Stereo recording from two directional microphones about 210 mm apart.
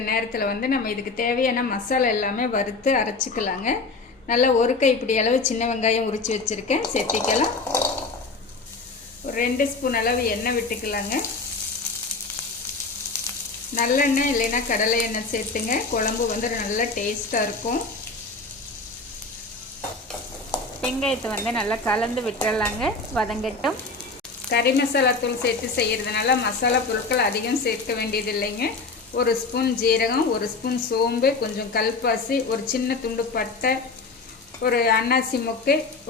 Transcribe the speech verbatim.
நேரத்தில் வந்து நம்ம இதுக்கு தேவையான மசாலா எல்லாமே வறுத்து அரைச்சிக்கலாங்க. நல்லா ஒரு கைப்பிடி அளவு சின்ன வெங்காயம் உரித்து வச்சுருக்கேன், சேர்த்திக்கலாம். ஒரு ரெண்டு ஸ்பூன் அளவு எண்ணெய் விட்டுக்கலாங்க. நல்லெண்ணெய் இல்லைன்னா கடலை எண்ணெய் சேர்த்துங்க, குழம்பு வந்து நல்லா டேஸ்ட்டாக இருக்கும். வெங்காயத்தை வந்து நல்லா கலந்து விட்டுறலாங்க, வதங்கட்டும். கறி மசாலா தூள் சேர்த்து செய்கிறதுனால மசாலா பொருட்கள் அதிகம் சேர்க்க வேண்டியது இல்லைங்க. ஒரு ஸ்பூன் ஜீரகம், ஒரு ஸ்பூன் சோம்பு, கொஞ்சம் கல்பாசி, ஒரு சின்ன துண்டு பட்டை, ஒரு அன்னாசி மொக்கு,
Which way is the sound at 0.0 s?
45° left (ahead or behind).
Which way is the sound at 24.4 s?
50° left (ahead or behind).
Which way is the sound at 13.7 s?
40° left (ahead or behind).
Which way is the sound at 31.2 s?
45° left (ahead or behind).